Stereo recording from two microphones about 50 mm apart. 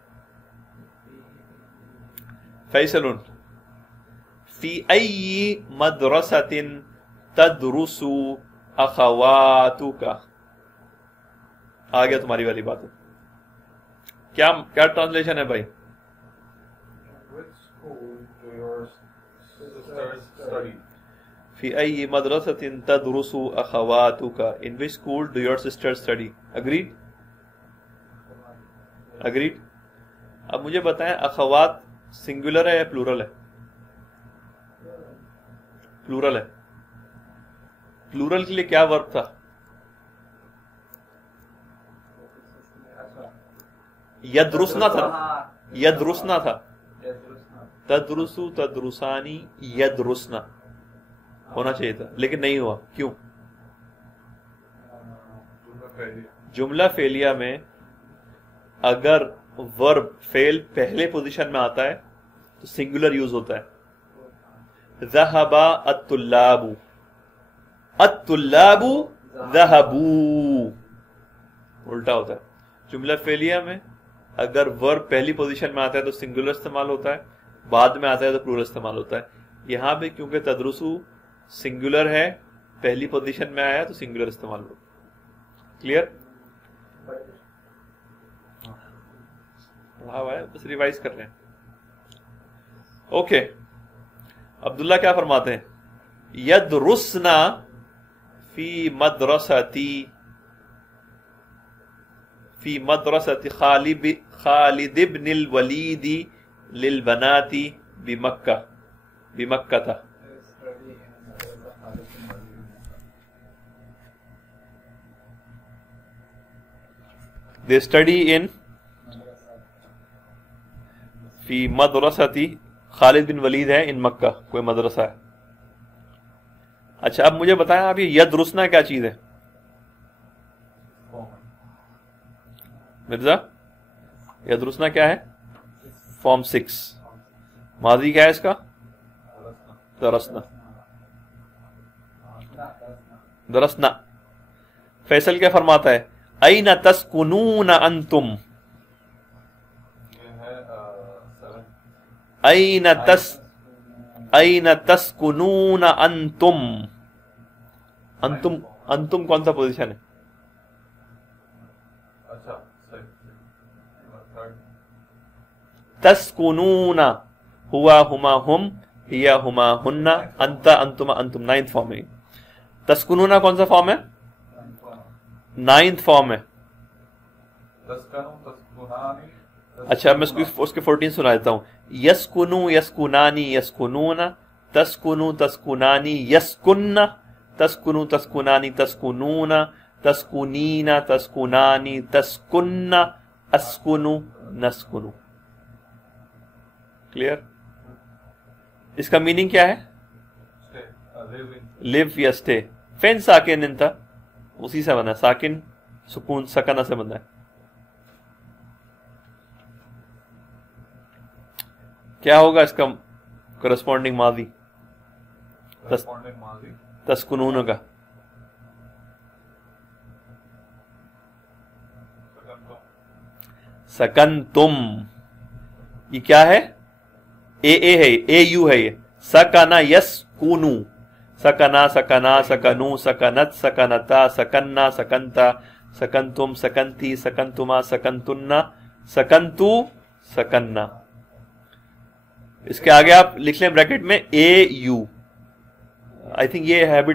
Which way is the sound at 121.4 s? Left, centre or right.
Centre.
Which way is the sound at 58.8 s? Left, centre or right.
Centre.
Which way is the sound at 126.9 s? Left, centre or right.
Centre.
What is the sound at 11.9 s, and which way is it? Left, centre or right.
Speech, centre.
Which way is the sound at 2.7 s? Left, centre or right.
Centre.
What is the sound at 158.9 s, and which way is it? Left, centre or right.
Speech, centre.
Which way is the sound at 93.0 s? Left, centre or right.
Centre.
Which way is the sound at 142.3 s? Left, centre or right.
Centre.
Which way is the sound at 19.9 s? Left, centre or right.
Right.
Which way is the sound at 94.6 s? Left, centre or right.
Centre.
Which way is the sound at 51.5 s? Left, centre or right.
Centre.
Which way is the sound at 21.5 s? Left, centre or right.
Centre.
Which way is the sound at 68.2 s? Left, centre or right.
Centre.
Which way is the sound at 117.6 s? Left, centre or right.
Centre.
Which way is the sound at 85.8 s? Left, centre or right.
Centre.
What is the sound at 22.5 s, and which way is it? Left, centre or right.
A man's voice, centre.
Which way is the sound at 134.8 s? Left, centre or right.
Centre.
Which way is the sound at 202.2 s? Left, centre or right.
Centre.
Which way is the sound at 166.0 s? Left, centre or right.
Centre.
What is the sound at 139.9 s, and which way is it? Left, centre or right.
A man's voice, centre.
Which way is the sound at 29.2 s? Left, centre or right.
Centre.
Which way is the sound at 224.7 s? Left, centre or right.
Centre.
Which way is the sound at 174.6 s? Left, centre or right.
Centre.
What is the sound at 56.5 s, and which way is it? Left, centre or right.
Speech, centre.